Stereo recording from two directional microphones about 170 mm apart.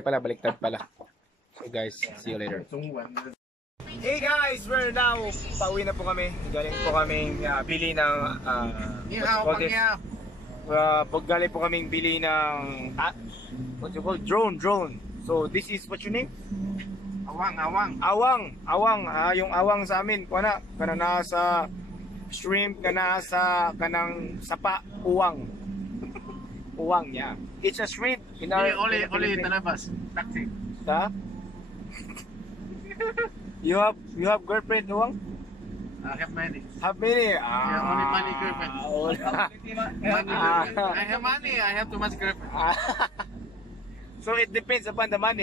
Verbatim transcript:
Pala, baliktad pala. So guys, see you later. Hey guys, we're now, pauwi na po kami. Galing po kaming uh, bili ng uh, uh, galing po kaming bili ng uh, what you call drone, drone. So this is what your name? Awang, awang. Awang, awang. Uh, yung awang sa amin, kuna, kana nasa shrimp, kana sa kanang sapa, uwang. Uwang, yeah. It's a shrimp. In our, only, only Tanabas. Taxi. Ta? You have you have girlfriend, Uwang? I have many. Have many? Ah. Yeah, only money girlfriend. money girlfriend. I have money. I have too much girlfriend. So it depends upon the money.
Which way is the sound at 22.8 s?
15° left (ahead or behind).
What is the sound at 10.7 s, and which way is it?
A man's voice, 20° left (ahead or behind).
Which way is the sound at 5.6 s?
10° left (ahead or behind).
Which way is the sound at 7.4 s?
10° right (ahead or behind).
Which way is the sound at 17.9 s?
20° left (ahead or behind).